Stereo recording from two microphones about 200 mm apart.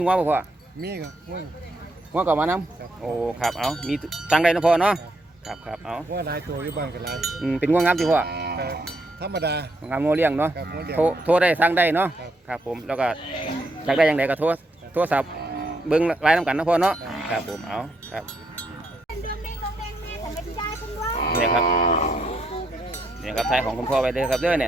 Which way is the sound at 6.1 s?
50° right (ahead or behind).